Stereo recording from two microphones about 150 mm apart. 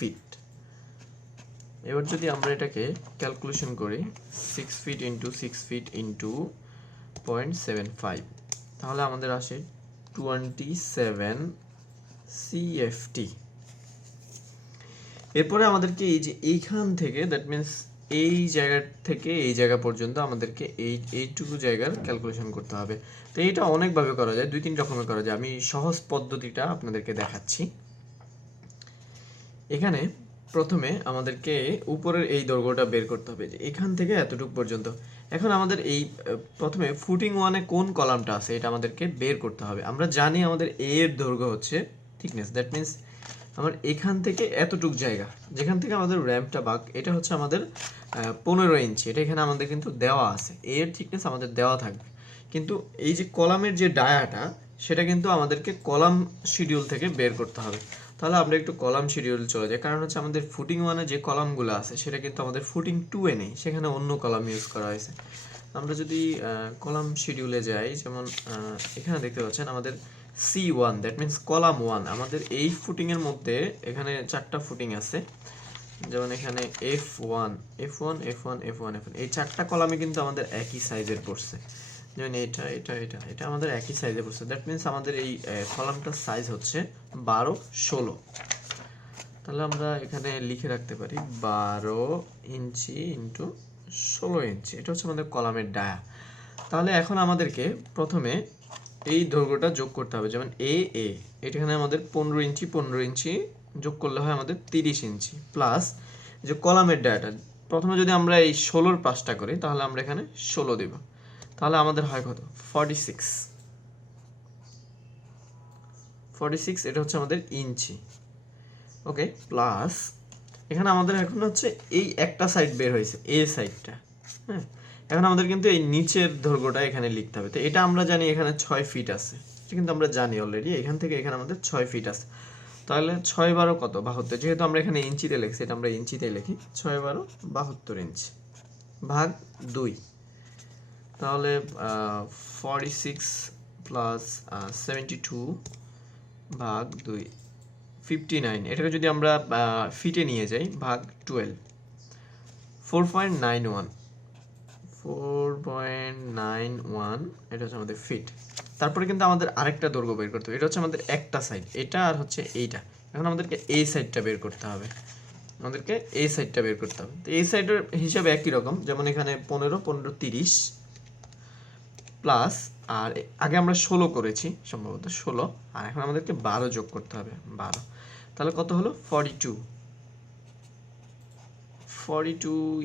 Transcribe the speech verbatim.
Fit. এবার যদি আমরা এটাকে ক্যালকুলেশন করি six feet into six feet into point seven five, তাহলে আমাদের আসে টোয়েন্টি সেভেন সিএফটি। এরপরে আমাদেরকে এই যে এইখান থেকে দ্যাট মিনস এই জায়গা থেকে এই জায়গা পর্যন্ত আমাদেরকে এই এইটুকু জায়গার ক্যালকুলেশন করতে হবে। তো এইটা অনেকভাবে করা যায়, দুই তিন রকমের করা যায়। আমি সহজ পদ্ধতিটা আপনাদেরকে দেখাচ্ছি। এখানে প্রথমে আমাদেরকে উপরের এই দৈর্ঘ্যটা বের করতে হবে, যে এখান থেকে এতটুকু পর্যন্ত। এখন আমাদের এই প্রথমে ফুটিং ওয়ানে কোন কলামটা আছে এটা আমাদেরকে বের করতে হবে। আমরা জানি আমাদের এ এর দৈর্ঘ্য হচ্ছে থিকনেস, দ্যাট মিনস আমার এখান থেকে এতটুক জায়গা যেখান থেকে আমাদের র্যাম্পটা বাক, এটা হচ্ছে আমাদের পনেরো ইঞ্চি। এটা এখানে আমাদের কিন্তু দেওয়া আছে, এর থিকনেস আমাদের দেওয়া থাকবে। কিন্তু এই যে কলামের যে ডায়াটা সেটা কিন্তু আমাদেরকে কলাম শিডিউল থেকে বের করতে হবে। তাহলে আমরা একটু কলাম শিডিউল চলে যাই, কারণ হচ্ছে আমাদের ফুটিং ওয়ানে যে কলামগুলো আছে সেটা কিন্তু আমাদের ফুটিং টু এ নেই, সেখানে অন্য কলাম ইউজ করা হয়েছে। আমরা যদি কলাম শিডিউলে যাই, যেমন এখানে দেখতে পাচ্ছেন আমাদের C one, that means column one. আমাদের এই ফুটিংয়ের মধ্যে এখানে চারটা ফুটিং আছে, যেমন এখানে F one F one F one F one F one এই চারটা কলামে কিন্তু আমাদের একই সাইজের পড়ছে। যেমন এটা এটা এটা এটা আমাদের একই সাইজে পড়ছে, দ্যাট মিনস আমাদের এই কলামটার সাইজ হচ্ছে বারো ষোলো। তাহলে আমরা এখানে লিখে রাখতে পারি বারো ইঞ্চি ইন্টু ষোলো ইঞ্চি, এটা হচ্ছে আমাদের কলামের ডায়া। তাহলে এখন আমাদেরকে প্রথমে এই দৈর্ঘ্যটা যোগ করতে হবে, যেমন এ এ এখানে আমাদের পনেরো ইঞ্চি পনেরো ইঞ্চি যোগ করলে হয় আমাদের তিরিশ ইঞ্চি, প্লাস যে কলামের ডায়াটা প্রথমে যদি আমরা এই ষোলোর পাঁচটা করি তাহলে আমরা এখানে ষোলো দেব, তাহলে আমাদের হয় কত ফর্টি সিক্স ফর্টি সিক্স এটা হচ্ছে আমাদের ইঞ্চি। ওকে, প্লাস এখানে আমাদের এখন হচ্ছে এই একটা সাইড বের হয়েছে, এ সাইডটা। হ্যাঁ, এখন আমাদের কিন্তু এই নিচের দৈর্ঘ্যটা এখানে লিখতে হবে। তো এটা আমরা জানি এখানে ছয় ফিট আছে, এটা কিন্তু আমরা জানি অলরেডি, এখান থেকে এখানে আমাদের ছয় ফিট আছে। তাহলে ছয় বারো কত বাহাত্তর, যেহেতু আমরা এখানে ইঞ্চিতে লিখছি এটা আমরা ইঞ্চিতে লিখি, ছয় বারো বাহাত্তর ইঞ্চি ভাগ দুই, তাহলে forty six plus seventy two ভাগ দুই ফিফটি নাইন। এটাকে যদি আমরা ফিটে নিয়ে যাই ভাগ twelve, four point nine one four point nine one এটা হচ্ছে আমাদের ফিট। তারপরে কিন্তু আমাদের আরেকটা দৈর্ঘ্য বের করতে হবে, এটা হচ্ছে আমাদের একটা সাইড, এটা আর হচ্ছে এইটা। এখন আমাদেরকে এই সাইডটা বের করতে হবে, আমাদেরকে এই সাইডটা বের করতে হবে। তো এই সাইডের হিসাবে একই রকম, যেমন এখানে পনেরো পনেরো তিরিশ প্লাস, আর আগে আমরা ষোলো করেছি সম্ভবত ষোলো, আর এখন আমাদেরকে বারো যোগ করতে হবে, বারো। তাহলে কত হলো ফর্টি টু ফর্টি টু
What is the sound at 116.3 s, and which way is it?
Speech, 15° left (ahead or behind).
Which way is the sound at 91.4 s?
15° left (ahead or behind).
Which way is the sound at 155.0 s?
15° left (ahead or behind).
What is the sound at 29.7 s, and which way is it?
Speech, 15° left (ahead or behind).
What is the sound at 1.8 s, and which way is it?
Speech, 15° left (ahead or behind).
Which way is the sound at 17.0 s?
10° left (ahead or behind).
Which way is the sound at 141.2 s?
15° left (ahead or behind).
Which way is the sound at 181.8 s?
10° left (ahead or behind).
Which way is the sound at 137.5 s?
20° left (ahead or behind).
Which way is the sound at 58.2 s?
15° left (ahead or behind).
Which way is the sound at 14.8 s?
15° left (ahead or behind).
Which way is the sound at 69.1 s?
10° left (ahead or behind).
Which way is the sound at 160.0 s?
Centre (ahead or behind).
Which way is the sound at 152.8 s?
10° left (ahead or behind).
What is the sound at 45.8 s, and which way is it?
Speech, 20° left (ahead or behind).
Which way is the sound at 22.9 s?
15° left (ahead or behind).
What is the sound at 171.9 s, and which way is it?
Speech, 5° left (ahead or behind).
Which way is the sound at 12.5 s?
20° left (ahead or behind).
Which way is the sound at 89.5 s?
5° left (ahead or behind).